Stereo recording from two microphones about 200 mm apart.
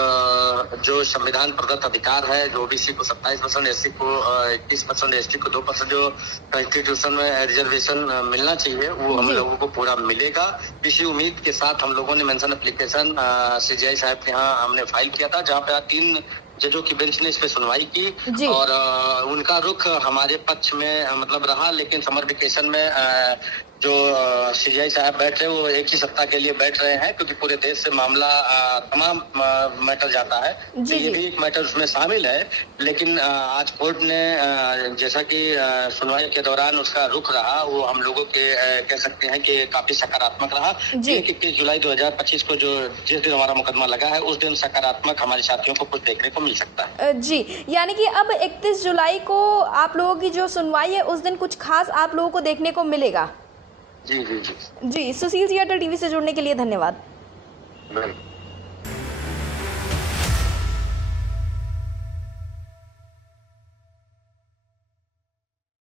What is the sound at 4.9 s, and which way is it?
A man's voice, 15° left (ahead or behind).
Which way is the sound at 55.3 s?
40° right (ahead or behind).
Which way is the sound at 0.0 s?
20° left (ahead or behind).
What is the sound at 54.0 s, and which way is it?
A man's voice, 20° left (ahead or behind).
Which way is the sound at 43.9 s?
20° left (ahead or behind).